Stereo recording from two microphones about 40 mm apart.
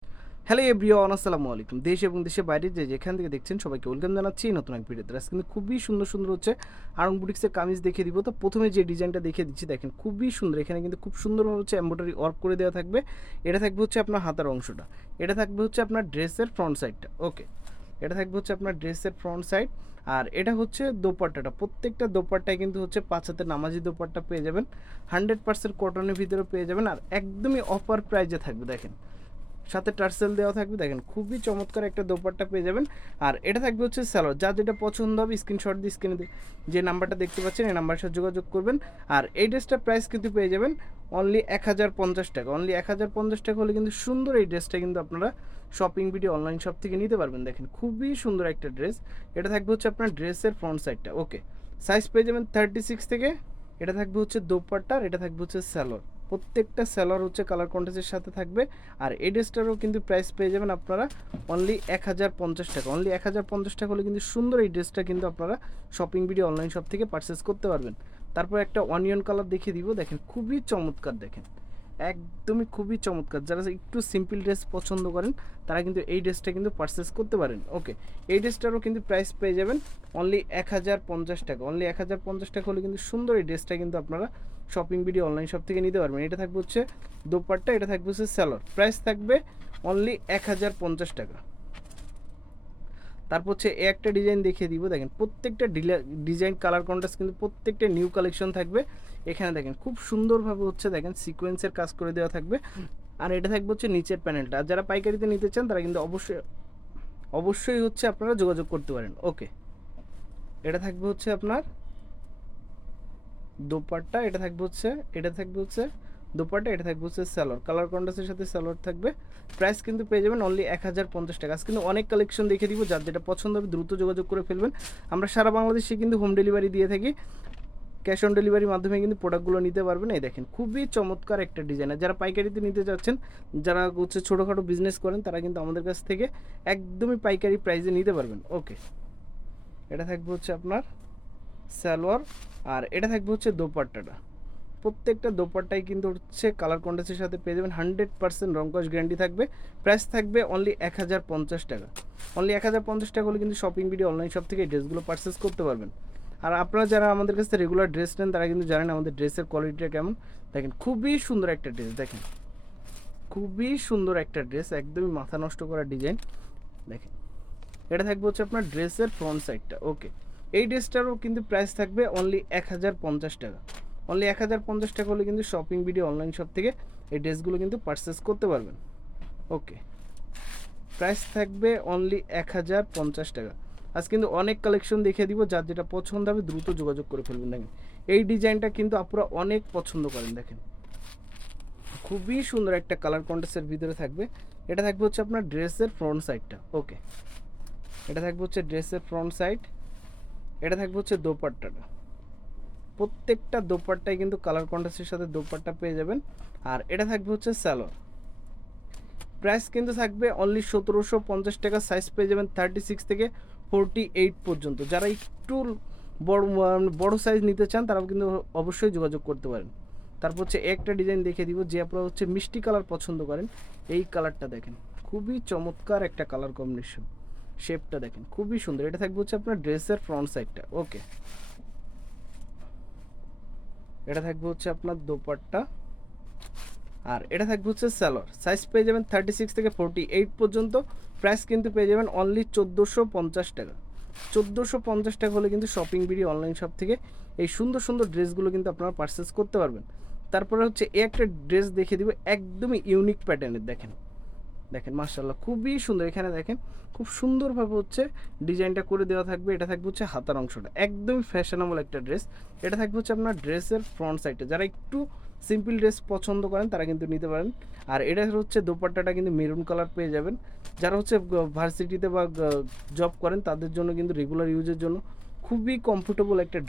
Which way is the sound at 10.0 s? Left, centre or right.
Right.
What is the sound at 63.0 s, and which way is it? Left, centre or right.
Speech, right.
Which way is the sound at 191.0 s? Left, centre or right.
Left.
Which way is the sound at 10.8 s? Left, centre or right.
Right.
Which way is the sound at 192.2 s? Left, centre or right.
Right.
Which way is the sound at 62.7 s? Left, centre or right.
Right.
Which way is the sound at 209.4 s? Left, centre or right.
Right.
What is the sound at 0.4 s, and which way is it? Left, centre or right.
Speech, right.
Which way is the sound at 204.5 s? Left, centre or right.
Right.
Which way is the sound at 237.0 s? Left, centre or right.
Right.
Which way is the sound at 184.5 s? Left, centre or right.
Right.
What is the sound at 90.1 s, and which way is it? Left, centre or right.
Speech, right.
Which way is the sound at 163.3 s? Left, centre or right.
Right.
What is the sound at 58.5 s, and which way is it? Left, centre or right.
Speech, right.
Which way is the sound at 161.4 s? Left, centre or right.
Right.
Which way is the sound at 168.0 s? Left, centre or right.
Right.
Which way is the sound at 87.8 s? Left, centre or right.
Right.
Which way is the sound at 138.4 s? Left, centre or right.
Right.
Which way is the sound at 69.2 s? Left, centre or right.
Right.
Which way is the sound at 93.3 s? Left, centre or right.
Right.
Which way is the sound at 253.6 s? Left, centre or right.
Right.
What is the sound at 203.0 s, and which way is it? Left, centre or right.
Speech, right.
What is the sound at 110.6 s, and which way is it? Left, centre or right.
Speech, right.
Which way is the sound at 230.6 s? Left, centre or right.
Right.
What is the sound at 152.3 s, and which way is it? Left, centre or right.
Speech, right.